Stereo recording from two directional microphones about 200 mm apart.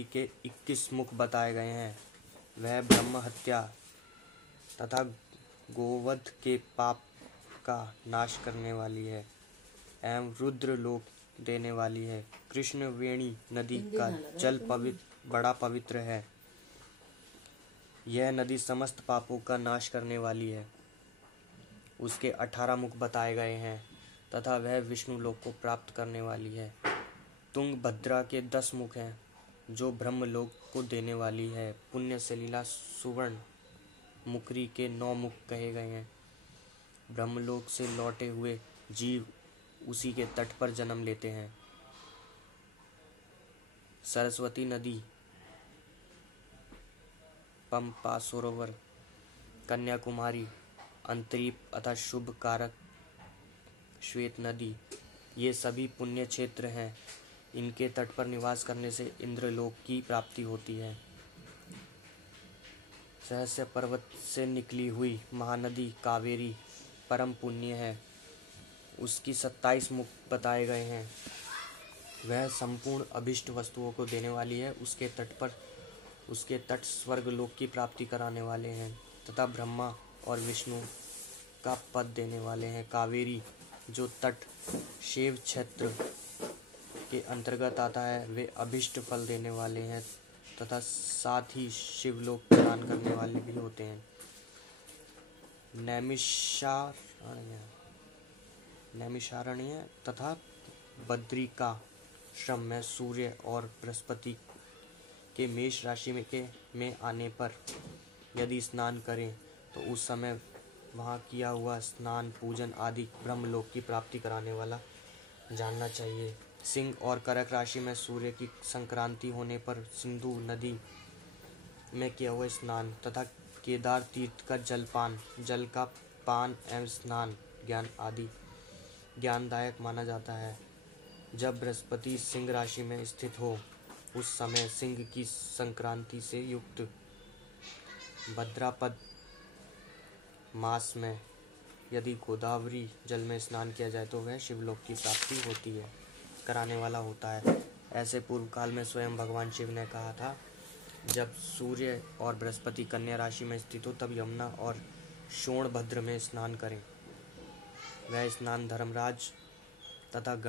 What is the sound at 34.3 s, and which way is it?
Speech, 25° left (ahead or behind).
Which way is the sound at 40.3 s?
20° left (ahead or behind).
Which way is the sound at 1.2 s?
20° left (ahead or behind).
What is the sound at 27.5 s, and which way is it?
Speech, 25° left (ahead or behind).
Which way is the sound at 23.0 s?
20° left (ahead or behind).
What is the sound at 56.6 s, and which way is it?
Speech, 25° left (ahead or behind).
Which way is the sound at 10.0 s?
15° left (ahead or behind).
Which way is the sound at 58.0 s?
25° left (ahead or behind).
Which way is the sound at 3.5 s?
20° left (ahead or behind).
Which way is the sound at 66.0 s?
20° left (ahead or behind).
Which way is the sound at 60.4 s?
20° left (ahead or behind).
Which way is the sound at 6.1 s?
20° left (ahead or behind).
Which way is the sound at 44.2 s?
20° left (ahead or behind).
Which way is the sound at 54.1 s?
25° left (ahead or behind).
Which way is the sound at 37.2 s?
20° left (ahead or behind).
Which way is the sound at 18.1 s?
15° left (ahead or behind).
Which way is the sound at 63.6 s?
20° left (ahead or behind).